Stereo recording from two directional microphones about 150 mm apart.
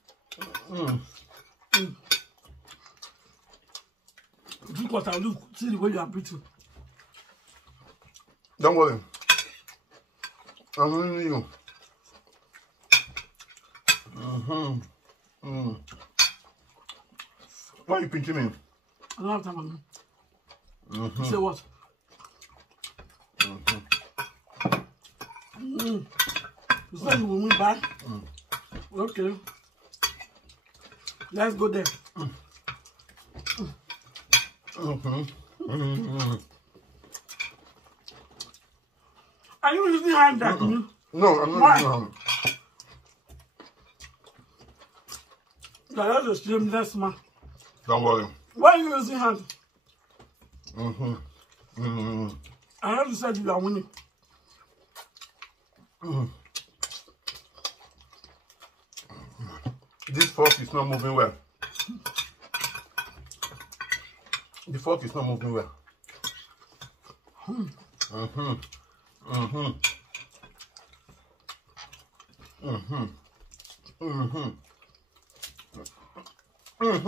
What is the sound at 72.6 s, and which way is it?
Speech, 20° left (ahead or behind).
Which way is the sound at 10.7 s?
20° left (ahead or behind).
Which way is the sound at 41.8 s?
20° left (ahead or behind).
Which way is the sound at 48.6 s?
Centre (ahead or behind).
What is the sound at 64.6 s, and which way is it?
Speech, 20° left (ahead or behind).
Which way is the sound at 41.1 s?
20° left (ahead or behind).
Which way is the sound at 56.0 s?
25° left (ahead or behind).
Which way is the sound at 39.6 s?
5° right (ahead or behind).